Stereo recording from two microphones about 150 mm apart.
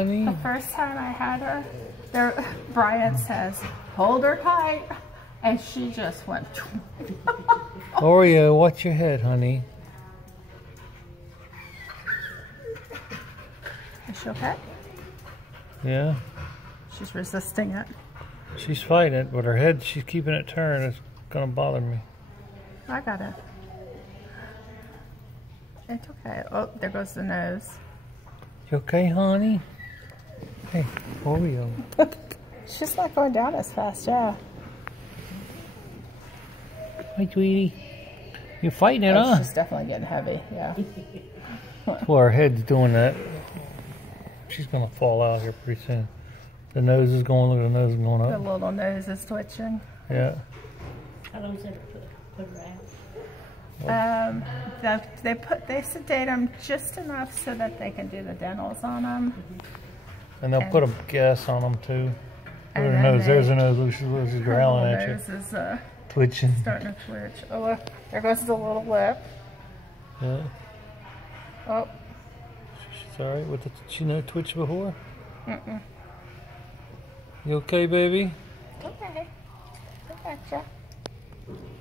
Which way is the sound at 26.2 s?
15° left (ahead or behind).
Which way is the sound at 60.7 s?
65° left (ahead or behind).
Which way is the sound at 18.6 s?
40° left (ahead or behind).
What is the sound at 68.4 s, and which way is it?
Speech, 10° right (ahead or behind).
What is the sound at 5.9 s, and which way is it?
A woman's voice, 15° left (ahead or behind).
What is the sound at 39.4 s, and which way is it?
A woman's voice, 25° left (ahead or behind).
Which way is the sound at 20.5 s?
45° left (ahead or behind).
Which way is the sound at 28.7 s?
45° left (ahead or behind).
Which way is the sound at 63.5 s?
40° left (ahead or behind).